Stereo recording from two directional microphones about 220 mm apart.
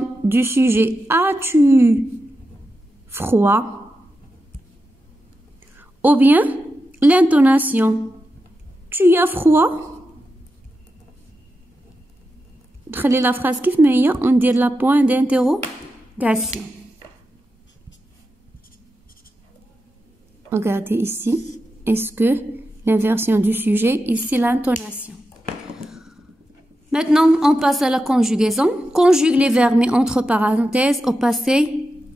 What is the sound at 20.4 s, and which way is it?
A woman's voice, 10° right (ahead or behind).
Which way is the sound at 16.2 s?
5° right (ahead or behind).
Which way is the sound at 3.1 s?
10° right (ahead or behind).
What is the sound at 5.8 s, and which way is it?
A woman's voice, 10° right (ahead or behind).